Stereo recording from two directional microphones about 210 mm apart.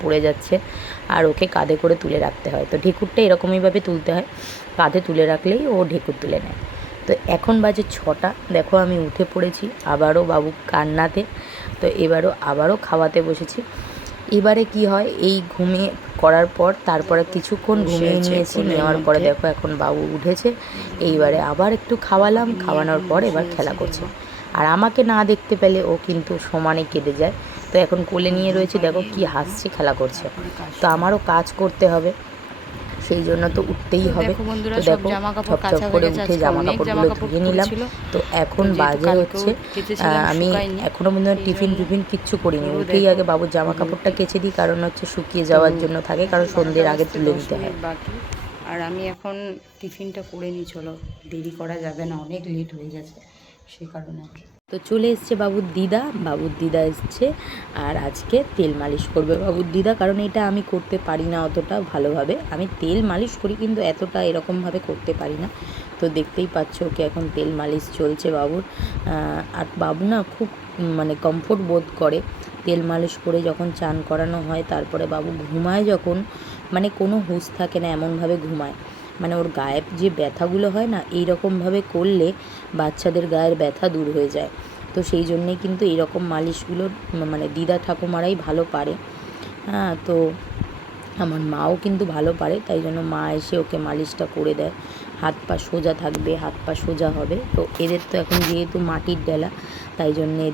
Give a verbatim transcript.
পড়ে যাচ্ছে আর ওকে কাঁধে করে তুলে রাখতে হয়। তো ঢেকুরটা এরকমইভাবে তুলতে হয়, কাঁধে তুলে রাখলেই ও ঢেকুর তুলে নেয়। তো এখন বাজে ছটা, দেখো আমি উঠে পড়েছি আবারও বাবু কান্নাতে। তো এবারও আবারও খাওয়াতে বসেছি। এবারে কি হয়, এই ঘুমিয়ে করার পর তারপরে কিছুক্ষণ ঘুমিয়ে নিয়েছি, নেওয়ার পরে দেখো এখন বাবু উঠেছে। এইবারে আবার একটু খাওয়ালাম, খাওয়ানোর পর এবার খেলা করছে। আর আমাকে না দেখতে পেলে ও কিন্তু সমানে কেঁদে যায়। তো এখন কোলে নিয়ে রয়েছে, দেখো কি হাসছে, খেলা করছে। তো আমারও কাজ করতে হবে, সেই জন্য তো উঠতেই হবে। তো দেখো ঝপঝপ করে উঠে জামা কাপড়গুলো ধুয়ে নিলাম। তো এখন বাজে হচ্ছে, আমি এখনও পর্যন্ত টিফিন ফিফিন কিচ্ছু করিনি, উঠেই আগে বাবুর জামা কাপড়টা কেচে দিই, কারণ হচ্ছে শুকিয়ে যাওয়ার জন্য থাকে, কারণ সন্ধ্যের আগে তুলে নিতে হয় বাকি। আর আমি এখন টিফিনটা করে নিই, চলো দেরি করা যাবে না, অনেক লেট হয়ে গেছে সেই কারণে। তো চলে এসছে বাবুর দিদা, বাবুর দিদা এসছে আর আজকে তেল মালিশ করবে বাবুর দিদা, কারণ এটা আমি করতে পারি না অতটা ভালোভাবে। আমি তেল মালিশ করি কিন্তু এতটা এরকমভাবে করতে পারি না। তো দেখতেই পাচ্ছ ওকে এখন তেল মালিশ চলছে বাবুর। আর বাবু না খুব মানে কমফোর্ট বোধ করে তেল মালিশ করে, যখন চান করানো হয় তারপরে বাবু ঘুমায় যখন, মানে কোনো হুঁশ থাকে না, এমনভাবে ঘুমায়। মানে ওর গায়ে যে ব্যথাগুলো হয় না, এইরকমভাবে করলে বাচ্চাদের গায়ের ব্যথা দূর হয়ে যায়। তো সেই জন্যেই কিন্তু এইরকম মালিশগুলো মানে দিদা ঠাকুমারাই ভালো পারে। হ্যাঁ, তো আমার মাও কিন্তু ভালো পারে, তাই জন্য মা এসে ওকে মালিশটা করে দেয়। হাত পা সোজা থাকবে, হাত পা সোজা হবে। তো এদের তো এখন যেহেতু মাটির ডেলা, তাই জন্যে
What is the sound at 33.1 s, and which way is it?
Speech, 15° right (ahead or behind).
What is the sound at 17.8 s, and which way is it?
Speech, centre (ahead or behind).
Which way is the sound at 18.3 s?
15° right (ahead or behind).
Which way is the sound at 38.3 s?
15° right (ahead or behind).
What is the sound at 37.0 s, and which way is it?
Speech, 15° right (ahead or behind).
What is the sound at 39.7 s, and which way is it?
Speech, centre (ahead or behind).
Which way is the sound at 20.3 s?
10° right (ahead or behind).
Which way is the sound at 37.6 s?
Centre (ahead or behind).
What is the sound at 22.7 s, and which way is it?
Speech, 5° right (ahead or behind).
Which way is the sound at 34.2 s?
Centre (ahead or behind).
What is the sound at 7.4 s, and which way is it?
Speech, 5° right (ahead or behind).